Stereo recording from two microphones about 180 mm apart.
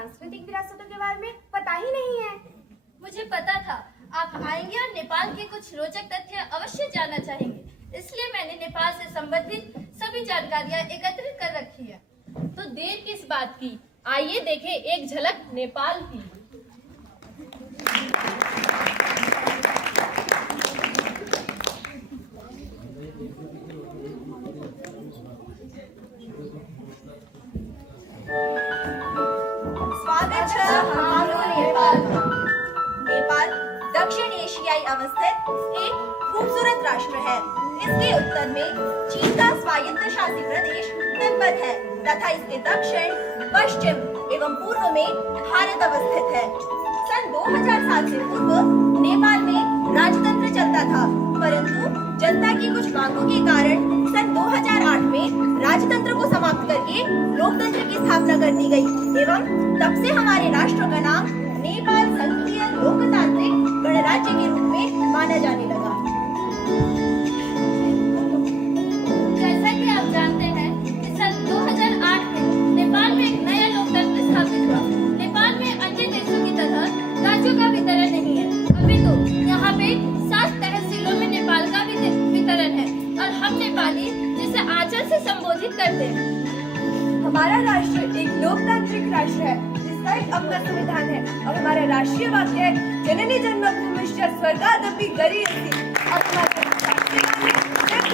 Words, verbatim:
सांस्कृतिक विरासतों के बारे में पता ही नहीं है। मुझे पता था आप आएंगे और नेपाल के कुछ रोचक तथ्य अवश्य जानना चाहेंगे, इसलिए मैंने नेपाल से संबंधित सभी जानकारियाँ एकत्रित कर रखी है। तो देर किस बात की, आइए देखें एक झलक नेपाल की। स्वागत है हाम्रो नेपालमा। नेपाल दक्षिण एशियाई अवस्थित एक खूबसूरत राष्ट्र है। इसके उत्तर में चीन का स्वायत्त शासी प्रदेश तिब्बत है तथा इसके दक्षिण, पश्चिम एवं पूर्व में भारत अवस्थित है। सन दो हज़ार सात से पूर्व नेपाल में राजतंत्र चलता था, परंतु जनता की कुछ मांगों के कारण सन दो हज़ार आठ में राजतंत्र को समाप्त करके लोकतंत्र की स्थापना कर दी गई एवं तब से हमारे राष्ट्र का नाम नेपाल संघीय लोकतांत्रिक गणराज्य के रूप में माना जाने लगा। जैसा कि आप जानते हैं कि सन दो हज़ार आठ में नेपाल में एक नया लोकतंत्र स्थापित हुआ। नेपाल में अन्य देशों की तरह राज्यों का वितरण नहीं है, अभी तो यहाँ पे सात तहसीलों में नेपाल का वितरण है और हम नेपाली जिसे आंचल से संबोधित करते हैं। हमारा राष्ट्र एक लोकतांत्रिक राष्ट्र है जिसका एक अपना संविधान है और हमारा राष्ट्रीय वाक्य है जननी जन्मभूमिश्च स्वर्गादपि गरीयसी।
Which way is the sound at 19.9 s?
80° left.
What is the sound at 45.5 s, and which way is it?
Speech, 5° left (ahead or behind).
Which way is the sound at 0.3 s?
5° left (ahead or behind).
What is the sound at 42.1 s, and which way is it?
Speech, 5° left (ahead or behind).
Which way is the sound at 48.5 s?
5° left (ahead or behind).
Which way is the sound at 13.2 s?
Centre (ahead or behind).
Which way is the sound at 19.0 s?
85° left.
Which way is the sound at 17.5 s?
90° left.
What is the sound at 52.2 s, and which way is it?
Speech, 5° left (ahead or behind).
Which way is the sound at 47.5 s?
5° left (ahead or behind).